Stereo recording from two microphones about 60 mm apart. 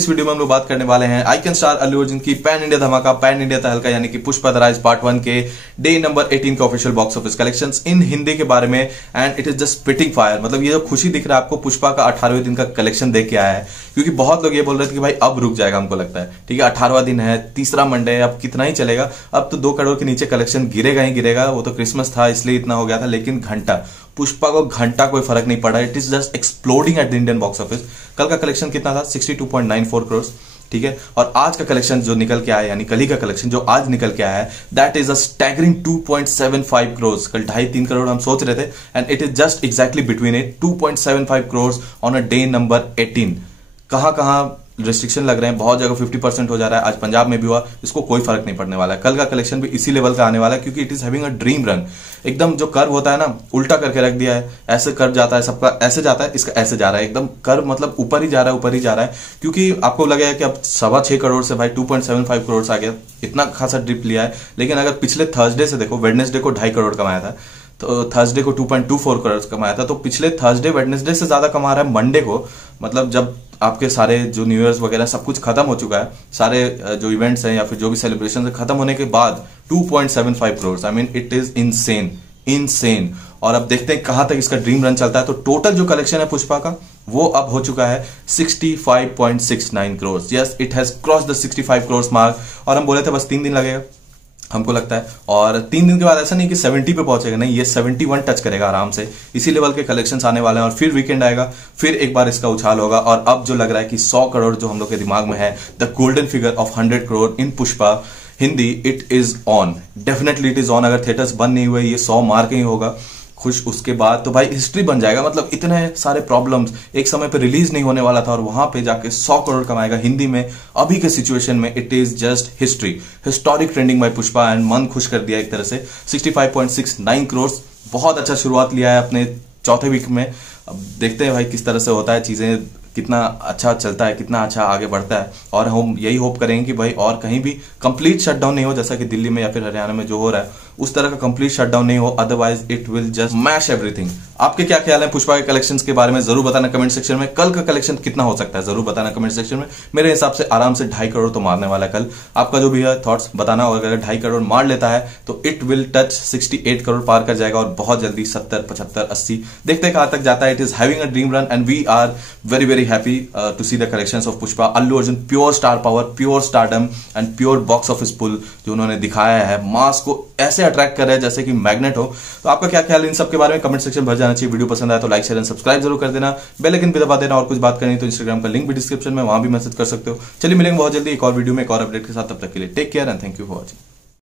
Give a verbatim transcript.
इस वीडियो में हम लोग बात करने वाले हैं आइकन स्टार अल्लू अर्जुन की पैन इंडिया धमाका पैन इंडिया तहलका यानी कि Pushpa the rise part one के डे नंबर अठारह का ऑफिशियल बॉक्स ऑफिस कलेक्शंस इन हिंदी के बारे में। And it is just spitting fire, मतलब ये जो खुशी दिख रहा है आपको पुष्पा का अठारहवें दिन का कलेक्शन देख के आया है, क्योंकि बहुत लोग ये बोल रहे थे कि भाई अब रुक जाएगा, हमको लगता है ठीक है अठारहवां दिन है, तीसरा मंडे है, अब कितना ही चलेगा, अब तो दो करोड़ के नीचे कलेक्शन गिरेगा ही गिरेगा, वो तो क्रिसमस था इसलिए इतना हो गया था। लेकिन घंटा पुष्पा को घंटा कोई फर्क नहीं पड़ा, it is just exploding at the Indian box office. कल का कलेक्शन कितना था, बासठ पॉइंट नौ चार करोड़, ठीक है, और आज का कलेक्शन जो निकल के आया यानी कल ही का कलेक्शन जो आज निकल के आया है that is a staggering two point seven five crore. कल ढाई तीन करोड़ हम सोच रहे थे and it is just exactly between it two point seven five crore on a day number अठारह। कहां कहां रिस्ट्रिक्शन लग रहे हैं, बहुत जगह फिफ्टी परसेंट हो जा रहा है, आज पंजाब में भी हुआ, इसको कोई फर्क नहीं पड़ने वाला है। कल का कलेक्शन भी इसी लेवल का आने वाला है क्योंकि it is having a dream run. एकदम जो कर्व होता है ना उल्टा करके रख दिया है, ऐसे कर्व जाता है, सबका ऐसे जाता है, इसका ऐसे जा रहा है, एकदम कर्व मतलब ऊपर ही जा रहा है ऊपर ही जा रहा है। क्योंकि आपको लगेगा कि अब सवा छह करोड़ से भाई two point seven five crore आ गया, इतना खासा ड्रिप लिया है। लेकिन अगर पिछले थर्सडे से देखो, वेडनेसडे को ढाई करोड़ कमाया था, तो थर्सडे को two point two four crore कमाया था, तो पिछले थर्सडे वेडनेसडे से ज्यादा कमा रहा है मंडे को। मतलब जब आपके सारे जो न्यू ईयर्स वगैरह सब कुछ खत्म हो चुका है, सारे जो इवेंट्स हैं या फिर जो भी सेलिब्रेशन है खत्म होने के बाद two point seven five crore, I mean it is insane insane. और अब देखते हैं कहां तक इसका ड्रीम रन चलता है। तो टोटल जो कलेक्शन है पुष्पा का वो अब हो चुका है पैंसठ point six nine crore. Yes, it has cross the sixty five crore mark. और हम बोले थे बस तीन दिन लगेगा हमको लगता है, और तीन दिन के बाद ऐसा नहीं कि सत्तर पे पहुंचेगा, नहीं, ये इकहत्तर टच करेगा आराम से। इसी लेवल के कलेक्शंस आने वाले हैं और फिर वीकेंड आएगा, फिर एक बार इसका उछाल होगा। और अब जो लग रहा है कि सौ करोड़ जो हम लोग के दिमाग में है, the golden figure of hundred crore in Pushpa Hindi, it is on, definitely it is on. अगर थिएटर्स बंद नहीं हुए, ये सौ मार के ही होगा खुश, उसके बाद तो भाई हिस्ट्री बन जाएगा। मतलब इतने सारे प्रॉब्लम्स, एक समय पे रिलीज नहीं होने वाला था और वहां पे जाके सौ करोड़ कमाएगा हिंदी में अभी के सिचुएशन में, it is just history, historic trending bye Pushpa and मन खुश कर दिया एक तरह से। पैंसठ पॉइंट सिक्स नाइन करोड़, बहुत अच्छा शुरुआत लिया है अपने चौथे वीक में। अब देखते हैं भाई किस तरह से होता है, चीजें कितना अच्छा चलता है, कितना अच्छा आगे बढ़ता है। और हम यही होप करेंगे कि भाई और कहीं भी कंप्लीट शटडाउन नहीं हो, जैसा कि दिल्ली में या फिर हरियाणा में जो हो रहा है उस तरह का कंप्लीट शटडाउन नहीं हो, otherwise it will just mash everything. आपके क्या ख्याल है पुष्पा के कलेक्शंस के बारे में, जरूर बताना कमेंट सेक्शन में। कल का कलेक्शन कितना हो सकता है जरूर बताना कमेंट सेक्शन में। मेरे हिसाब से आराम से ढाई करोड़ तो मारने वाला है कल। आपका जो भी है थॉट्स बताना, और अगर ढाई करोड़ मार लेता है तो it will touch sixty eight crore पार कर जाएगा और बहुत जल्दी सत्तर पचहत्तर अस्सी देखते हैं कहां तक जाता है। It is having a dream run and we are very very happy to see the collections of Pushpa. Allu Arjun pure star power, pure stardom and pure box office पुल जो उन्होंने दिखाया है, मास को ऐसे अट्रैक्ट कर रहे हैं जैसे कि मैग्नेट हो। तो आपका क्या ख्याल है इन सब के बारे में, कमेंट सेक्शन भर जाना चाहिए। वीडियो पसंद आया तो लाइक शेयर एंड सब्सक्राइब जरूर कर देना, बेल आइकन भी दबा देना। और कुछ बात करनी तो इंस्टाग्राम का लिंक भी डिस्क्रिप्शन में, वहां भी मैसेज कर सकते हो। चलिए मिलेंगे बहुत जल्दी एक और वीडियो में एक और अपडेट के साथ, तब तक के लिए take care and thank you for watching.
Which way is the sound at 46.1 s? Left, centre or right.
Right.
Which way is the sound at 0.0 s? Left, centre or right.
Right.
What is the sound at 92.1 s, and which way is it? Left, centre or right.
Speech, right.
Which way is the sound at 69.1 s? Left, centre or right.
Right.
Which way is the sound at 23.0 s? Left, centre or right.
Centre.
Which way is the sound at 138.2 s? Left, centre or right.
Centre.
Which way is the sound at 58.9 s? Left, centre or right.
Centre.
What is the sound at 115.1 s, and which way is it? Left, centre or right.
Speech, right.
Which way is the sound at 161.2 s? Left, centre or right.
Right.